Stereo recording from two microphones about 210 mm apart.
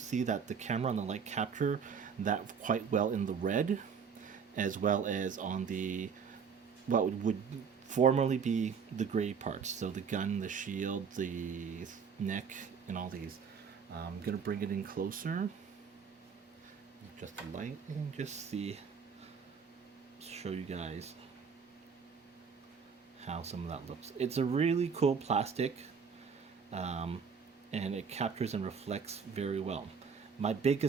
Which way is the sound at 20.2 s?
30° right (ahead or behind).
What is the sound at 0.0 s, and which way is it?
Speech, 35° right (ahead or behind).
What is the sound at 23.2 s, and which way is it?
Speech, 30° right (ahead or behind).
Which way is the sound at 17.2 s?
35° right (ahead or behind).